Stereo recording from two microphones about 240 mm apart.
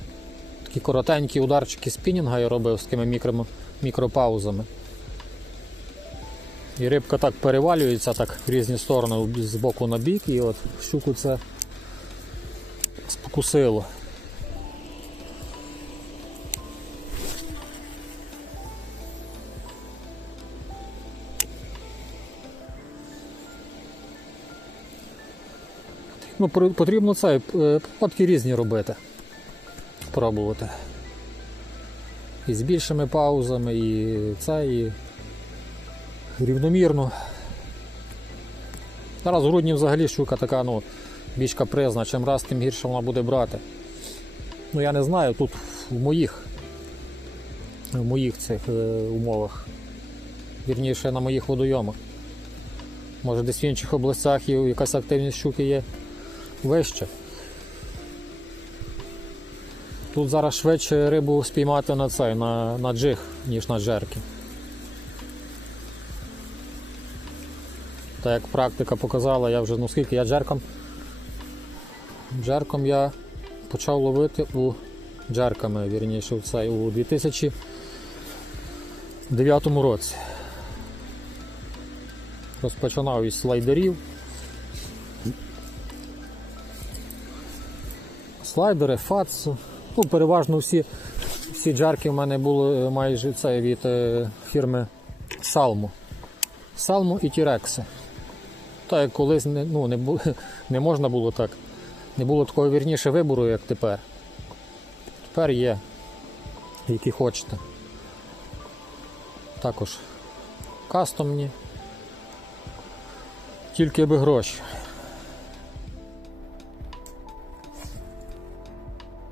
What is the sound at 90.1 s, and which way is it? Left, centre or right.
Speech, centre.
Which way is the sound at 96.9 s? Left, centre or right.
Centre.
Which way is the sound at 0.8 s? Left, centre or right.
Centre.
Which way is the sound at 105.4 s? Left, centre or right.
Centre.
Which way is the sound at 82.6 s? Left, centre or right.
Centre.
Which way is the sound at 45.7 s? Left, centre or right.
Centre.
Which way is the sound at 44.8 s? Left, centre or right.
Centre.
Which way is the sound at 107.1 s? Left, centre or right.
Centre.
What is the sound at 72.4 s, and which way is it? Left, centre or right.
Speech, centre.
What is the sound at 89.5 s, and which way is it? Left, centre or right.
Speech, centre.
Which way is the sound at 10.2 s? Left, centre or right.
Centre.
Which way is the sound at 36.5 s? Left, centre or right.
Centre.